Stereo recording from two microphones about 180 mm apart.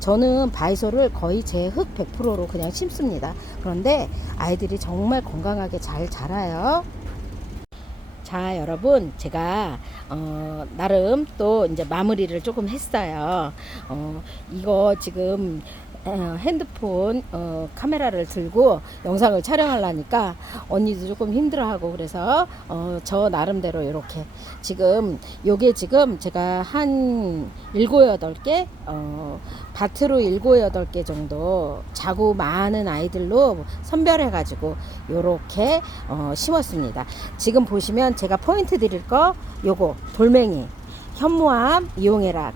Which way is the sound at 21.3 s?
20° right (ahead or behind).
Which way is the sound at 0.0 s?
20° left (ahead or behind).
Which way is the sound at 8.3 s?
Centre (ahead or behind).